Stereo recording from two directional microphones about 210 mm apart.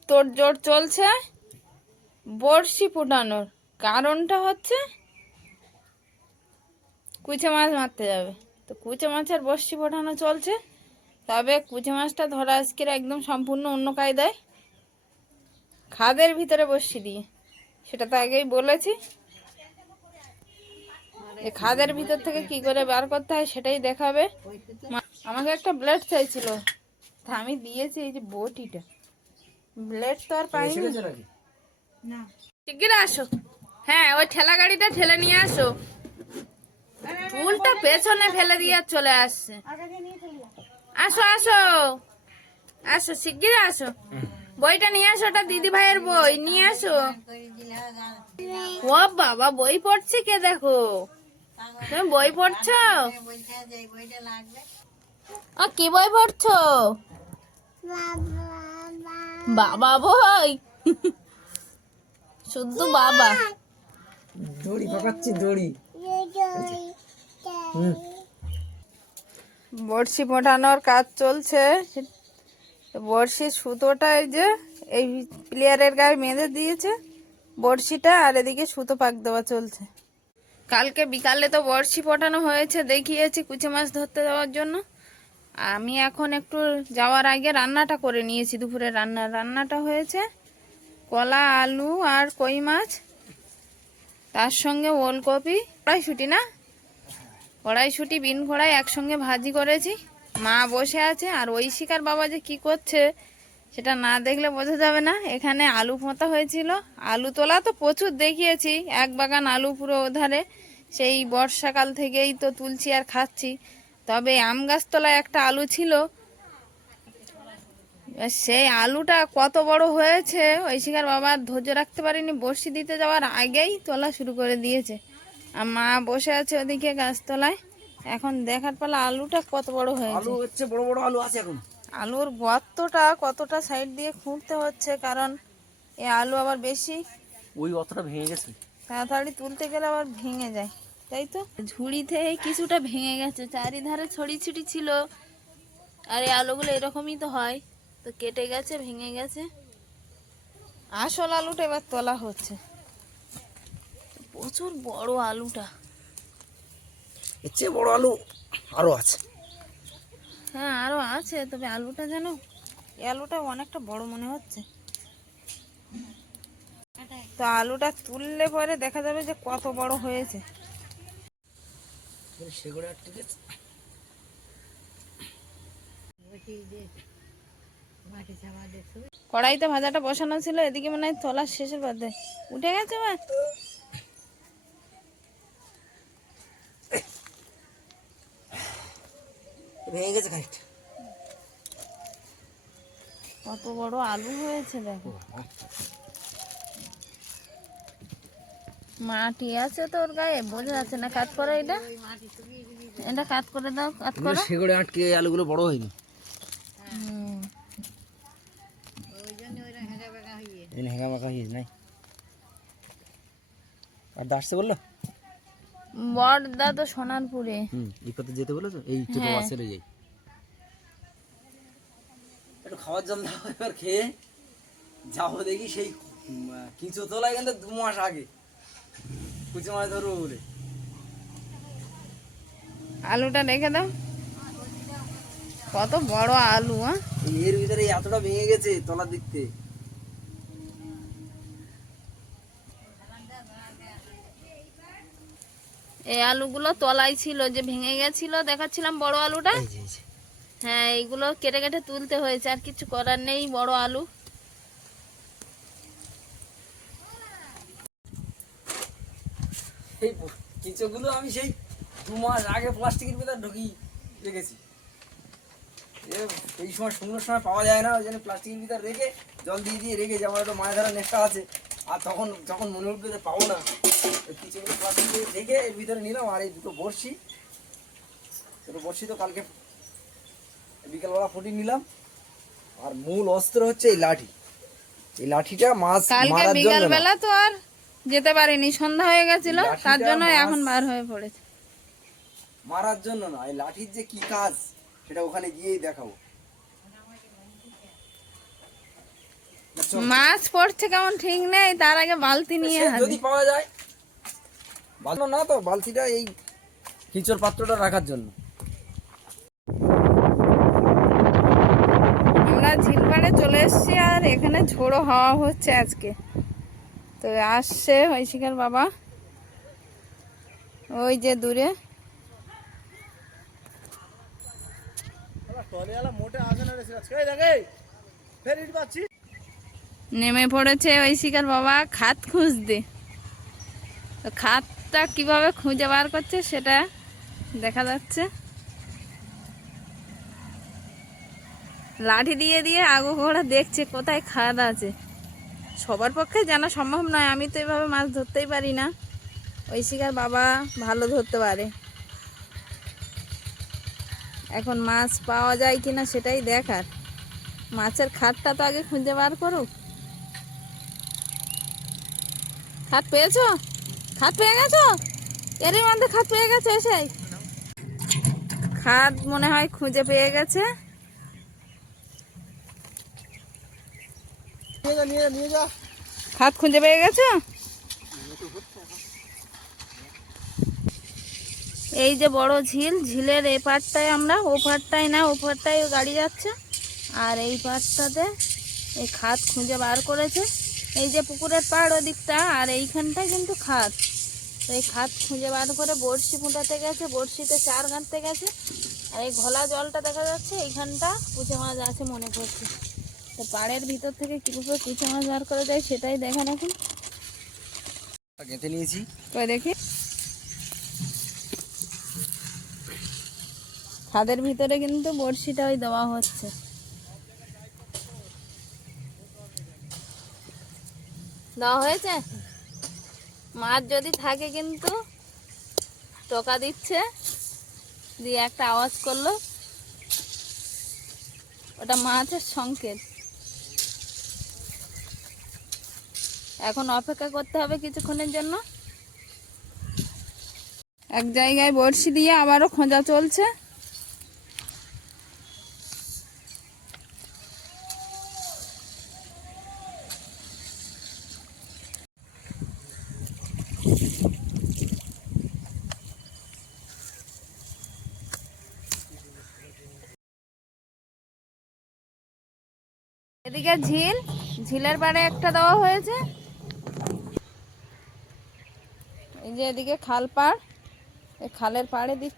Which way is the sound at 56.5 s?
Centre (ahead or behind).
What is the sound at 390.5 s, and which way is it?
Snake, 40° left (ahead or behind).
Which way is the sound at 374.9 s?
45° left (ahead or behind).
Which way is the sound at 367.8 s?
40° left (ahead or behind).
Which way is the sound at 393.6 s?
20° left (ahead or behind).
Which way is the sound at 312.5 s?
10° left (ahead or behind).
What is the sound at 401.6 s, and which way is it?
Speech, 20° left (ahead or behind).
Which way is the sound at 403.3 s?
30° left (ahead or behind).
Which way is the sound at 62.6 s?
5° left (ahead or behind).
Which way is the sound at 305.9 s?
Centre (ahead or behind).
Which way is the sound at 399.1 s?
10° left (ahead or behind).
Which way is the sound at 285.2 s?
Centre (ahead or behind).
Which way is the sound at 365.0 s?
25° right (ahead or behind).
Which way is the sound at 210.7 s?
35° left (ahead or behind).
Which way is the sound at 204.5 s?
45° left (ahead or behind).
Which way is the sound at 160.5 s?
10° left (ahead or behind).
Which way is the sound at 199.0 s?
15° left (ahead or behind).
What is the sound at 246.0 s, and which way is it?
Speech, 5° left (ahead or behind).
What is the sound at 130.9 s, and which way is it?
Speech, 20° left (ahead or behind).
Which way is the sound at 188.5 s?
15° left (ahead or behind).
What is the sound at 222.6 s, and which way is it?
A man's voice, 5° left (ahead or behind).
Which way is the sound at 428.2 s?
5° left (ahead or behind).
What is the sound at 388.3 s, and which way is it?
Rattle, 35° left (ahead or behind).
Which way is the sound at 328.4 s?
45° right (ahead or behind).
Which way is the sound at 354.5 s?
10° left (ahead or behind).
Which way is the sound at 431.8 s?
20° left (ahead or behind).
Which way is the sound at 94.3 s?
5° left (ahead or behind).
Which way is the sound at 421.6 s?
5° left (ahead or behind).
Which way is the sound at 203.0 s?
10° left (ahead or behind).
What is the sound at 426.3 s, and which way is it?
Speech, 5° left (ahead or behind).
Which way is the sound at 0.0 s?
10° left (ahead or behind).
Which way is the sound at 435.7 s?
15° left (ahead or behind).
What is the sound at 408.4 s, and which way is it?
Speech, centre (ahead or behind).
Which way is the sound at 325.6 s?
45° right (ahead or behind).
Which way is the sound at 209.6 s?
Centre (ahead or behind).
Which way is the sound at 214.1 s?
35° left (ahead or behind).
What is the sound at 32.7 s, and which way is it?
A woman's voice, 5° left (ahead or behind).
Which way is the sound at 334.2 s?
5° left (ahead or behind).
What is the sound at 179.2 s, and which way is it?
A woman's voice, 10° left (ahead or behind).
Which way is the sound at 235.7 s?
10° left (ahead or behind).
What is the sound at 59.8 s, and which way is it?
A woman's voice, 25° left (ahead or behind).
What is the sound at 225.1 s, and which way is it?
A man's voice, 5° left (ahead or behind).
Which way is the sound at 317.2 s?
15° left (ahead or behind).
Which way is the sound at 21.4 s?
5° left (ahead or behind).